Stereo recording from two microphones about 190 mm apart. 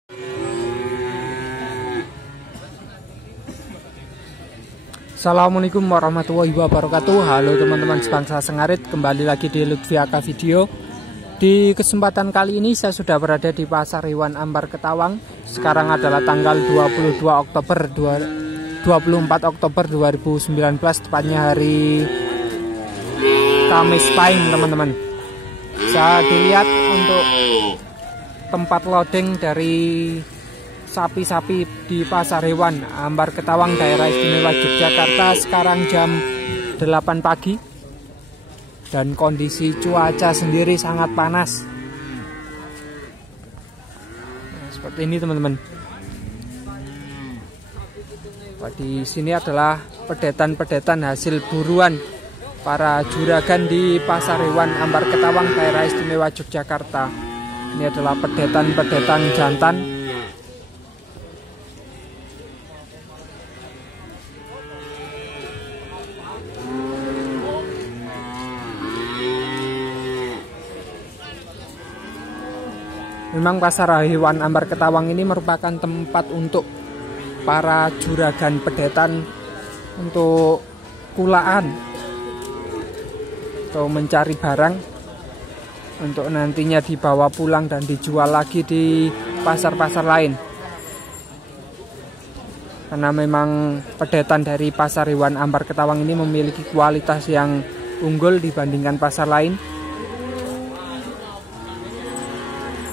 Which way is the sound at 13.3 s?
10° right (ahead or behind).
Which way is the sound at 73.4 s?
10° left (ahead or behind).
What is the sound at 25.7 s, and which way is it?
Music, 40° left (ahead or behind).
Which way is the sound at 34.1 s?
60° left (ahead or behind).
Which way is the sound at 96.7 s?
Centre (ahead or behind).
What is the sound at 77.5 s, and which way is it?
Speech, 15° left (ahead or behind).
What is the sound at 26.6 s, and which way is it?
Speech, 45° left (ahead or behind).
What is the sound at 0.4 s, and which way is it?
Livestock, 60° left (ahead or behind).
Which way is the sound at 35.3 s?
55° left (ahead or behind).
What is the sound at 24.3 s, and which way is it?
Speech, 35° left (ahead or behind).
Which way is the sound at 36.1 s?
50° left (ahead or behind).